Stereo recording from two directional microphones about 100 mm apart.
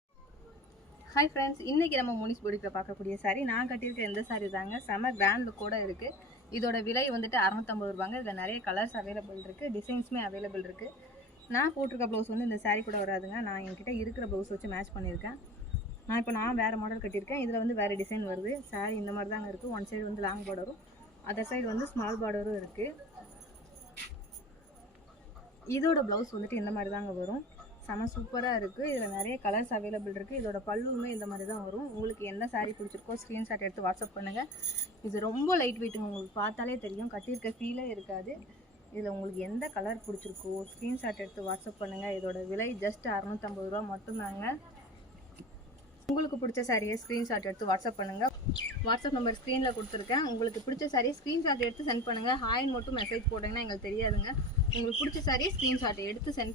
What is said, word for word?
Hi friends, இன்னைக்கு நம்ம மோனிஸ் பொடிக்குல பார்க்கக்கூடிய saree நான் கட்டியிருக்க இந்த saree தாங்க செம கிராண்ட் லுக்கோட இருக்கு. இதோட விலை வந்துட்டு அறுநூற்று ஐம்பது ரூபாய்ங்க. இதுல நிறைய கலர்ஸ் அவேலபிள் இருக்கு, டிசைன்ஸ்மே அவேலபிள் இருக்கு. நான் போட்டுருக்க ப்ளவுஸ் வந்து இந்த saree கூட வராதுங்க. நான் என்கிட்ட இருக்கிற ப்ளவுஸ் வச்சு மேட்ச் பண்ணியிருக்கேன். நான் இப்போ நான் வேறு மாடல் கட்டியிருக்கேன். இதில் வந்து வேறு டிசைன் வருது. saree இந்த மாதிரி தாங்க இருக்குது. ஒன் சைடு வந்து லாங் பார்டரும், அதர் சைடு வந்து ஸ்மால் பார்டரும் இருக்குது. இதோட ப்ளவுஸ் வந்துட்டு இந்த மாதிரி தாங்க வரும். செம சூப்பராக இருக்குது. இதில் நிறைய கலர்ஸ் அவைலபிள் இருக்குது. இதோட பல்லுமே இந்த மாதிரி தான் வரும். உங்களுக்கு எந்த saree பிடிச்சிருக்கோ ஸ்க்ரீன்ஷாட் எடுத்து வாட்ஸ்அப் பண்ணுங்கள். இது ரொம்ப லைட் வெயிட்டுங்க, உங்களுக்கு பார்த்தாலே தெரியும், கட்டியிருக்க ஃபீலே இருக்காது. இதில் உங்களுக்கு எந்த கலர் பிடிச்சிருக்கோ ஸ்க்ரீன்ஷாட் எடுத்து வாட்ஸ்அப் பண்ணுங்கள். இதோட விலை ஜஸ்ட் அறுநூற்று ஐம்பது ரூபா மட்டும்தாங்க. உங்களுக்கு பிடிச்ச சாரியை ஸ்க்ரீன்ஷாட் எடுத்து வாட்ஸ்அப் பண்ணுங்கள். வாட்ஸ்அப் நம்பர் ஸ்க்ரீனில் கொடுத்துருக்கேன். உங்களுக்கு பிடிச்ச சாரியை ஸ்க்ரீன்ஷாட் எடுத்து சென்ட் பண்ணுங்கள். ஹாய்ன்னு மட்டும் மெசேஜ் போட்டிங்கன்னா எங்களுக்கு தெரியாதுங்க. உங்களுக்கு பிடிச்ச சாரியை ஸ்க்ரீன்ஷாட் எடுத்து சென்ட்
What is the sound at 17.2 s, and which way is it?
Speech, 25° left (ahead or behind).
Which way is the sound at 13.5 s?
30° left (ahead or behind).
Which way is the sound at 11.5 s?
25° left (ahead or behind).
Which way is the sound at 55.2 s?
40° left (ahead or behind).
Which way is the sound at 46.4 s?
35° left (ahead or behind).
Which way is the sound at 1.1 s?
30° left (ahead or behind).